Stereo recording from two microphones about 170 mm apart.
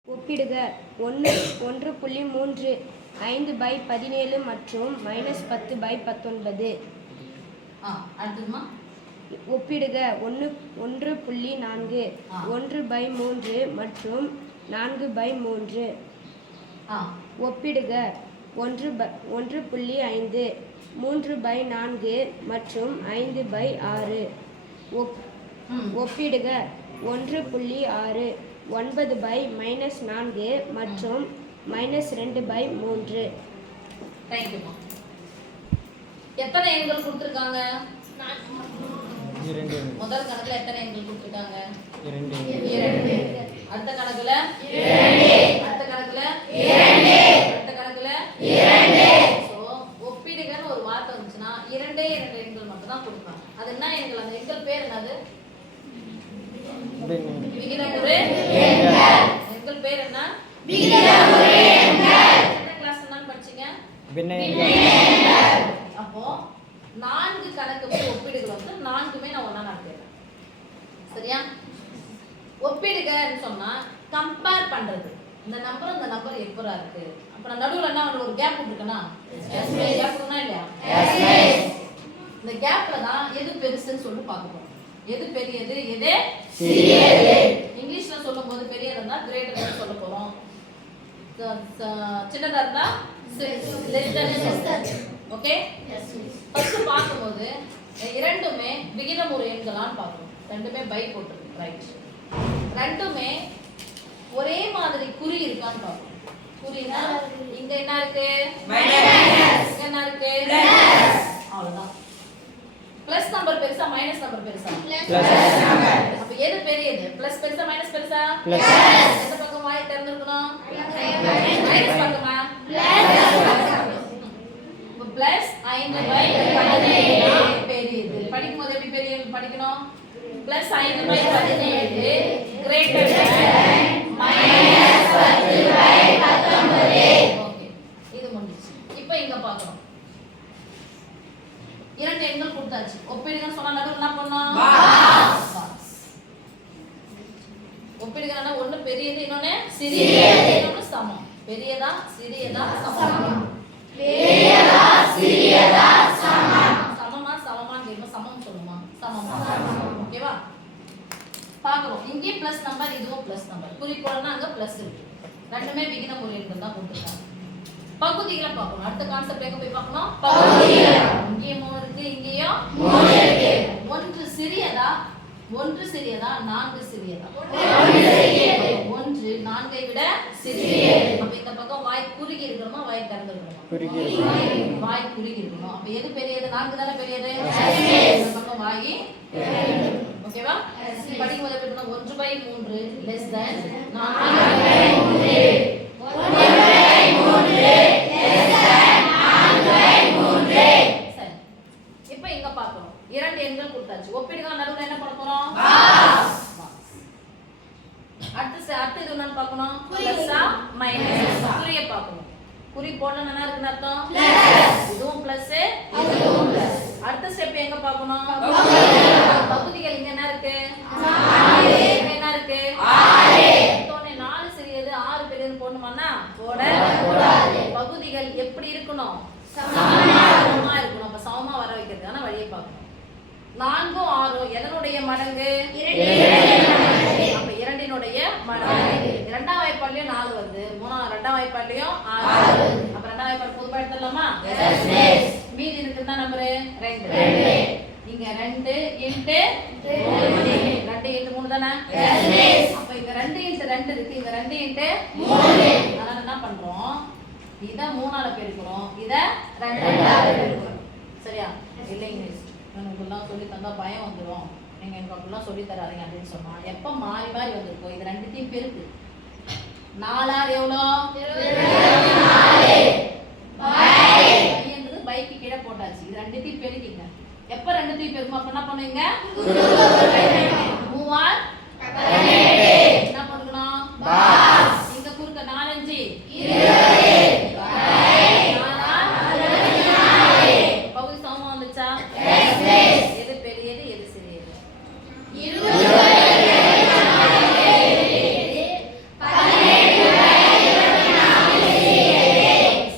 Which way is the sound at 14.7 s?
65° right (ahead or behind).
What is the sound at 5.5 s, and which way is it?
A woman's voice, 65° right (ahead or behind).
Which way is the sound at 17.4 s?
60° right (ahead or behind).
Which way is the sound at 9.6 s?
60° right (ahead or behind).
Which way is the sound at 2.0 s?
65° right (ahead or behind).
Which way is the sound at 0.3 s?
60° right (ahead or behind).